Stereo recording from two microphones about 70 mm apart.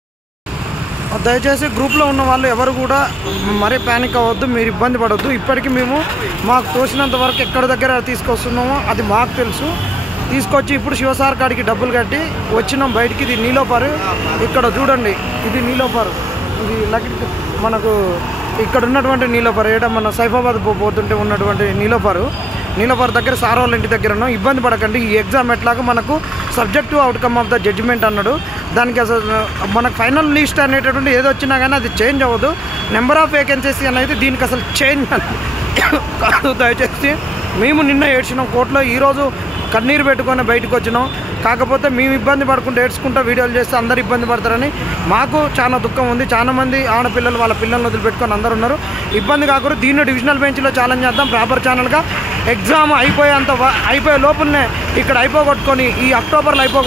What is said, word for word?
దయచేసి గ్రూప్లో ఉన్న వాళ్ళు ఎవరు కూడా మరీ ప్యానిక్ అవ్వద్దు, మీరు ఇబ్బంది పడవద్దు. ఇప్పటికీ మేము మాకు తోచినంత వరకు ఎక్కడి దగ్గర తీసుకొస్తున్నామో అది మాకు తెలుసు. తీసుకొచ్చి ఇప్పుడు శివసార్ కాడికి డబ్బులు కట్టి వచ్చినాం బయటికి. ఇది నీలోఫర్, ఇక్కడ చూడండి, ఇది నీలోఫర్. ఇది మనకు ఇక్కడ ఉన్నటువంటి నీలోఫర్, ఏడ మన సైఫాబాద్ పోతుంటే ఉన్నటువంటి నీలోఫరు. నీలోఫర్ దగ్గర సార్ వాళ్ళ ఇంటి దగ్గర ఉన్నాం. ఇబ్బంది పడకండి. ఈ ఎగ్జామ్ ఎట్లాగో మనకు subjective outcome of the judgement అన్నాడు. దానికి అసలు మనకు ఫైనల్ లిస్ట్ అనేటటువంటి ఏది వచ్చినా కానీ అది చేంజ్ అవ్వదు. నెంబర్ ఆఫ్ వేకెన్సీస్ అనేది దీనికి అసలు చేంజ్ కాదు. దయచేసి మేము నిన్న ఏడ్చినాం కోర్టులో, ఈరోజు కన్నీరు పెట్టుకొని బయటకు వచ్చినాం. కాకపోతే మేము ఇబ్బంది పడుకుంటూ ఏడ్చుకుంటూ వీడియోలు చేస్తే అందరు ఇబ్బంది పడతారని మాకు చాలా దుఃఖం ఉంది. చాలా మంది ఆడపిల్లలు వాళ్ళ పిల్లల్ని వదిలిపెట్టుకొని అందరు ఉన్నారు. ఇబ్బంది కాకుండా దీన్ని డివిజనల్ బెంచ్లో ఛాలెంజ్ చేద్దాం. ప్రాపర్ ఛానల్గా ఎగ్జామ్ అయిపోయేంత అయిపోయే లోపలనే ఇక్కడ అయిపోగొట్టుకొని ఈ అక్టోబర్లో అయిపో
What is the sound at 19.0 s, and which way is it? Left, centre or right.
Speech, centre.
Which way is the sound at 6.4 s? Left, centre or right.
Centre.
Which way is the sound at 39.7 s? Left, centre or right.
Centre.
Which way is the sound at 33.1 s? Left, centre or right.
Centre.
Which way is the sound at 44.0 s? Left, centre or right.
Centre.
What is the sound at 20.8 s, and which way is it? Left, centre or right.
Speech, centre.